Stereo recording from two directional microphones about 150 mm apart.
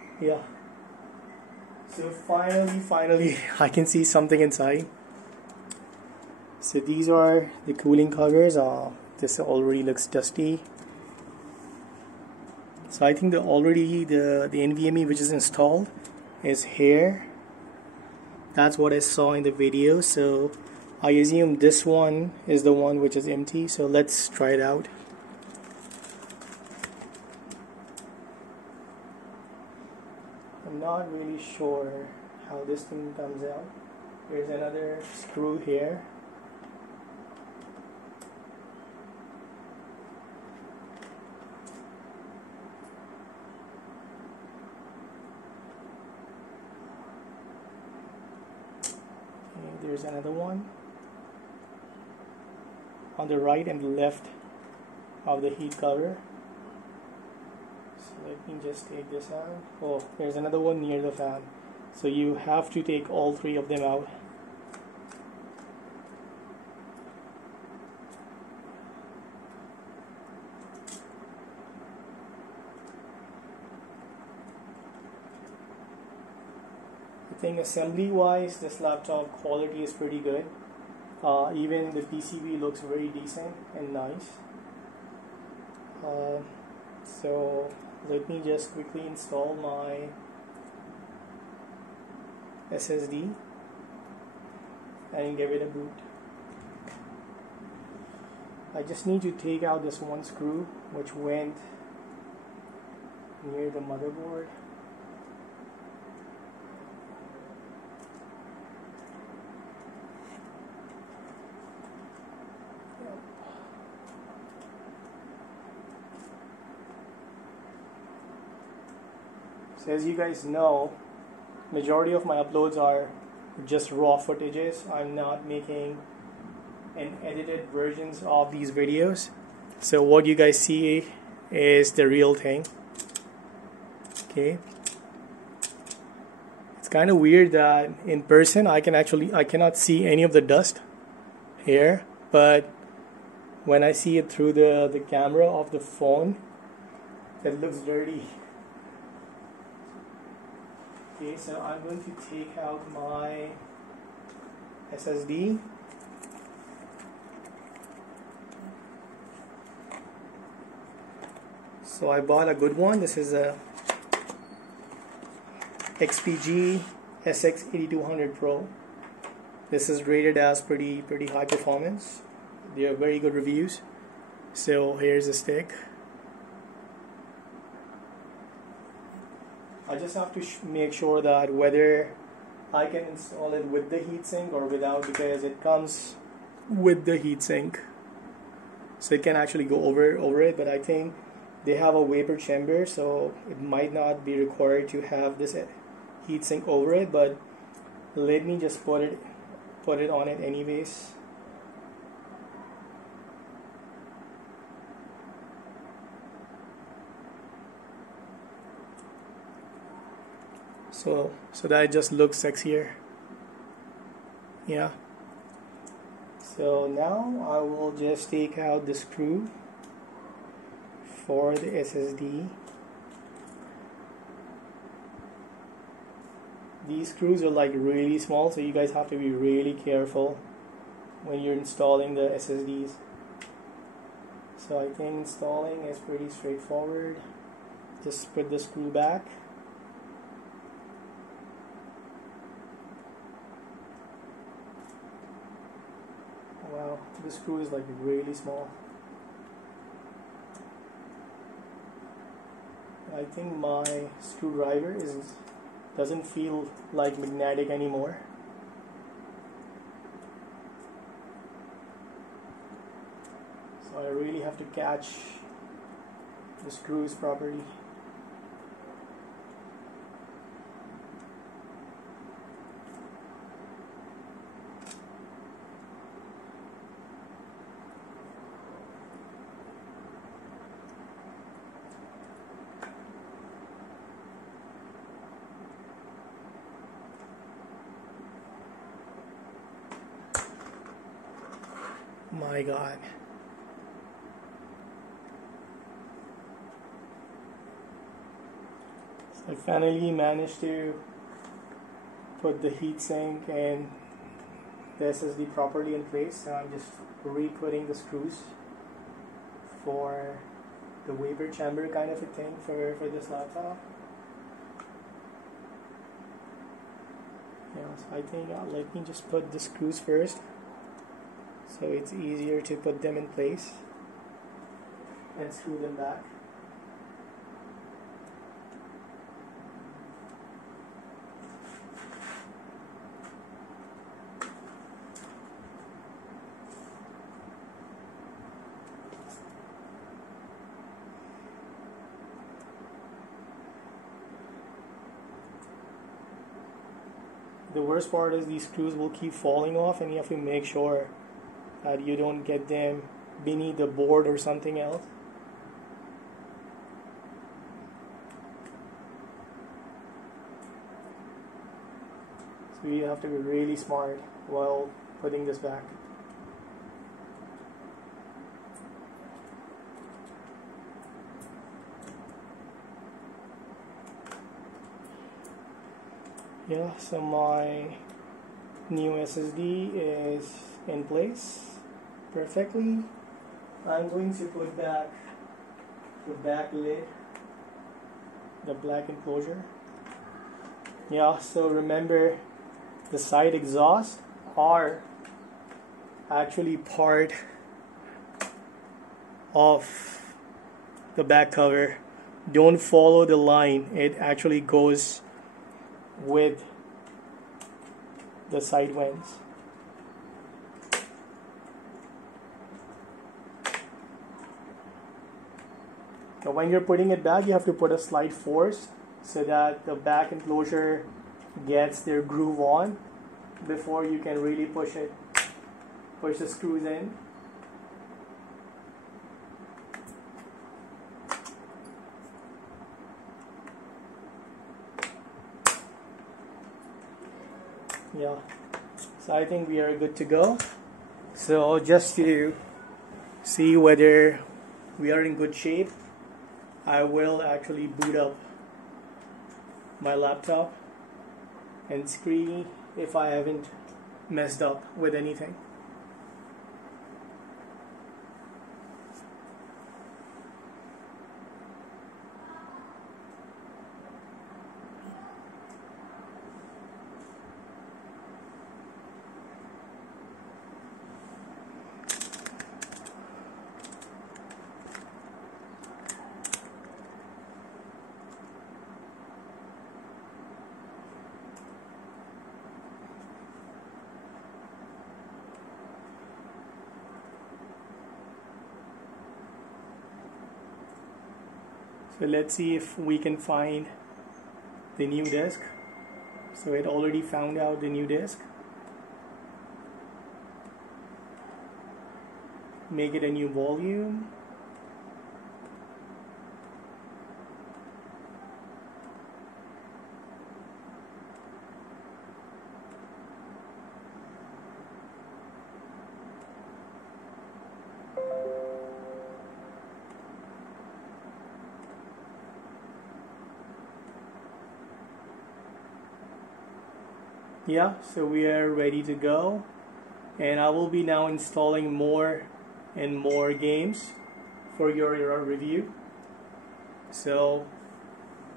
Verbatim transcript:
Yeah. So finally, finally, I can see something inside. So these are the cooling covers. Uh, this already looks dusty. So I think that already the, the NVMe which is installed is here. That's what I saw in the video. So I assume this one is the one which is empty. So let's try it out. I'm not really sure how this thing comes out. There's another screw here. Okay, there's another one on the right and the left of the heat cover. So let me just take this out. Oh, there's another one near the fan. So you have to take all three of them out. I think assembly wise this laptop quality is pretty good. Uh, even the P C B looks very decent and nice. Uh, so let me just quickly install my S S D and give it a boot. I just need to take out this one screw which went near the motherboard. So as you guys know, majority of my uploads are just raw footages. I'm not making an edited versions of these videos. So what you guys see is the real thing. Okay. It's kind of weird that in person I can actually I cannot see any of the dust here, but when I see it through the, the camera of the phone, it looks dirty. Okay, so I'm going to take out my S S D. So I bought a good one. This is a X P G S X eighty-two hundred Pro. This is rated as pretty pretty high performance. They are very good reviews. So here's a stick. I just have to sh make sure that whether I can install it with the heatsink or without, because it comes with the heatsink, so it can actually go over over it. But I think they have a vapor chamber, so it might not be required to have this heatsink over it. But let me just put it put it on it anyways. So, so that it just looks sexier. Yeah. So now I will just take out the screw for the S S D. These screws are like really small, so you guys have to be really careful when you're installing the S S Ds. So I think installing is pretty straightforward. Just put the screw back. Wow, the screw is like really small. I think my screwdriver is doesn't feel like magnetic anymore. So I really have to catch the screws properly. My God. So I finally managed to put the heatsink and the S S D properly in place. So I'm just re-putting the screws for the vapor chamber kind of a thing for, for this laptop. Yeah, so I think uh, let me just put the screws first, so it's easier to put them in place and screw them back. The worst part is these screws will keep falling off, and you have to make sure that you don't get them beneath the board or something else. So you have to be really smart while putting this back. Yeah, so my new S S D is in place perfectly. I'm going to put back the back lid, the black enclosure. Yeah, so remember, the side exhausts are actually part of the back cover. Don't follow the line, it actually goes with the side vents. Now when you're putting it back, you have to put a slight force so that the back enclosure gets their groove on before you can really push it, push the screws in. Yeah, so I think we are good to go. So just to see whether we are in good shape, I will actually boot up my laptop and see if I haven't messed up with anything. So let's see if we can find the new disk. So it already found out the new disk. Make it a new volume. Yeah, so we are ready to go, and I will be now installing more and more games for your review. So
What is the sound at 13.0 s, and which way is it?
Speech, 70° right (ahead or behind).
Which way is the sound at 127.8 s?
55° right (ahead or behind).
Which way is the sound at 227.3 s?
85° right.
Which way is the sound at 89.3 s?
45° right (ahead or behind).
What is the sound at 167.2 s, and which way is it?
Speech, 90° right.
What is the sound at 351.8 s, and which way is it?
Speech, 60° right (ahead or behind).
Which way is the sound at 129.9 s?
70° right (ahead or behind).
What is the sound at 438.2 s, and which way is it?
Speech, 40° right (ahead or behind).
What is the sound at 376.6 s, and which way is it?
Speech, 55° right (ahead or behind).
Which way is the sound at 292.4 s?
75° right (ahead or behind).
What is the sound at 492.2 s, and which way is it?
Speech, 70° right (ahead or behind).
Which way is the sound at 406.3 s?
45° right (ahead or behind).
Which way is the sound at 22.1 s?
40° right (ahead or behind).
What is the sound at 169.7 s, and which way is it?
Speech, 90° right.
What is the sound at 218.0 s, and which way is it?
Speech, 70° right (ahead or behind).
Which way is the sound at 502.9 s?
60° right (ahead or behind).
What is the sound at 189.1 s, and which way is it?
Speech, 90° right.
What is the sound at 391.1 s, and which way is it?
Speech, 45° right (ahead or behind).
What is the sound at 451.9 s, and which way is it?
Speech, 50° right (ahead or behind).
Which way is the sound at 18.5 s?
90° right.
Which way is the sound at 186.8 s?
90° right.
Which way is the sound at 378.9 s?
50° right (ahead or behind).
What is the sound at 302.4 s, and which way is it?
Speech, 40° right (ahead or behind).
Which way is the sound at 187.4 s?
90° right.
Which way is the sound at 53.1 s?
50° right (ahead or behind).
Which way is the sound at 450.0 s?
90° right.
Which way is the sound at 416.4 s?
25° right (ahead or behind).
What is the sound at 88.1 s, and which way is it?
Speech, 80° right.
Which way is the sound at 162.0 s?
90° right.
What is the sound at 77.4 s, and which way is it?
Speech, 85° right.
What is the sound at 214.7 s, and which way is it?
Speech, 80° right.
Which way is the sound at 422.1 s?
25° right (ahead or behind).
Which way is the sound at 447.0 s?
90° right.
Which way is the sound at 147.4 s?
70° right (ahead or behind).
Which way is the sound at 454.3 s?
90° right.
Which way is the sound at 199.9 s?
90° right.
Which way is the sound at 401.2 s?
75° right (ahead or behind).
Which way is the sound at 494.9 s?
65° right (ahead or behind).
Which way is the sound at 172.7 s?
90° right.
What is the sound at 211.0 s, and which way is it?
Speech, 90° right.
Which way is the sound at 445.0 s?
90° right.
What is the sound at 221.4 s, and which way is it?
Speech, 65° right (ahead or behind).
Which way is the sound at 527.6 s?
50° right (ahead or behind).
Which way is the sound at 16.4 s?
35° right (ahead or behind).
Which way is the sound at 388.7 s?
45° right (ahead or behind).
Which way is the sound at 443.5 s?
70° right (ahead or behind).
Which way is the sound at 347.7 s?
40° right (ahead or behind).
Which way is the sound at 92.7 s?
90° right.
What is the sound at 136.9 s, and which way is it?
Speech, 65° right (ahead or behind).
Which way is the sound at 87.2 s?
90° right.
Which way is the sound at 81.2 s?
50° right (ahead or behind).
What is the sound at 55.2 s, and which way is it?
Speech, 50° right (ahead or behind).